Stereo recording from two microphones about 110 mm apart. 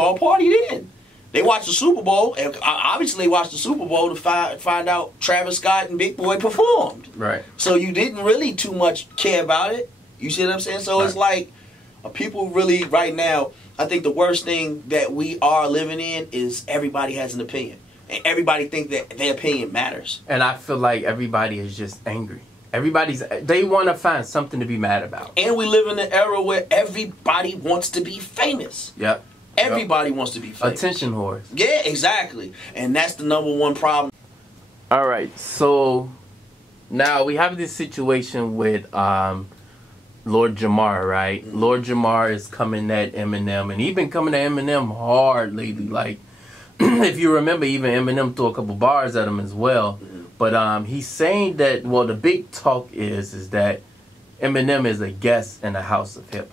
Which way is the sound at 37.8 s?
5° right (ahead or behind).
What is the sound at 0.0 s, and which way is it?
Speech, 10° left (ahead or behind).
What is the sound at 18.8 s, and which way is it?
Speech, 10° left (ahead or behind).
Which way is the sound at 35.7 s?
5° right (ahead or behind).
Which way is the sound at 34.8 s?
15° right (ahead or behind).